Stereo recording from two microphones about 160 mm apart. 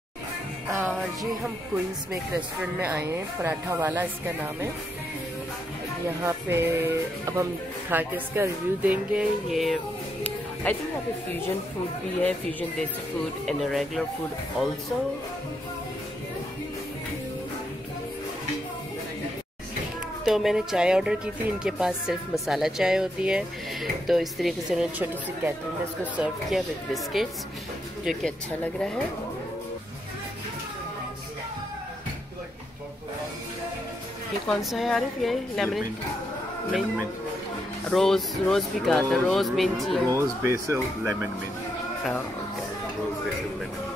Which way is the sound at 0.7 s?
15° right (ahead or behind).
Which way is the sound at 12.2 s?
10° left (ahead or behind).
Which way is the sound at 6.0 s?
15° right (ahead or behind).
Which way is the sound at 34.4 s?
Centre (ahead or behind).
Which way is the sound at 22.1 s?
Centre (ahead or behind).